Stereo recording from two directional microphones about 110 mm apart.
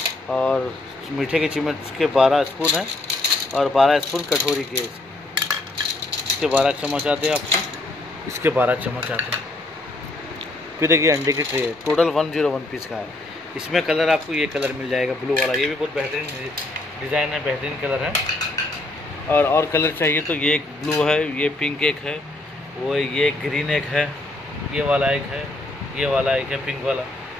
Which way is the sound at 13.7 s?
Centre (ahead or behind).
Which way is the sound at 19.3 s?
20° left (ahead or behind).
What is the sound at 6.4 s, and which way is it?
Speech, 10° right (ahead or behind).